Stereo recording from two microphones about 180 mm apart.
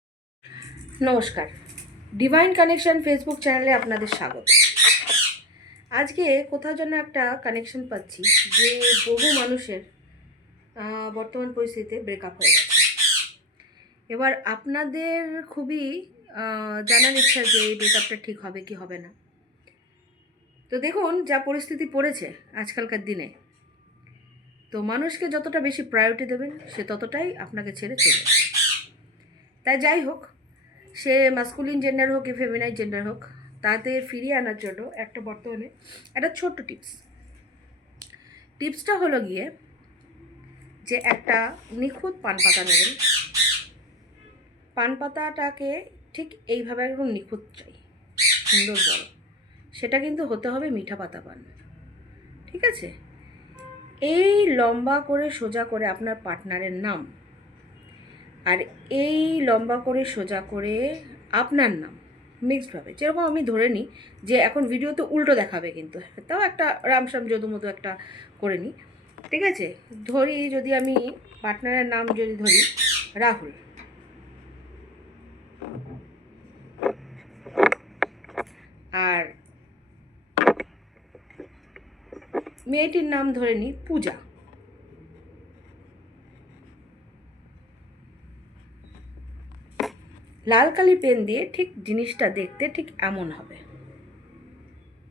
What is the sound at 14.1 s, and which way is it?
Female singing, 20° right (ahead or behind).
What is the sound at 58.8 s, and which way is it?
Speech, 30° left (ahead or behind).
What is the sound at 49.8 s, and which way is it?
Speech, 25° right (ahead or behind).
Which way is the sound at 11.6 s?
20° right (ahead or behind).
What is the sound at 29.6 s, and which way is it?
A woman's voice, 20° right (ahead or behind).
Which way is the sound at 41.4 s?
20° right (ahead or behind).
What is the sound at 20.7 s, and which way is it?
Female singing, 20° right (ahead or behind).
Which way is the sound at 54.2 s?
25° right (ahead or behind).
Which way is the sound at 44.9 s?
25° right (ahead or behind).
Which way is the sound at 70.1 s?
20° right (ahead or behind).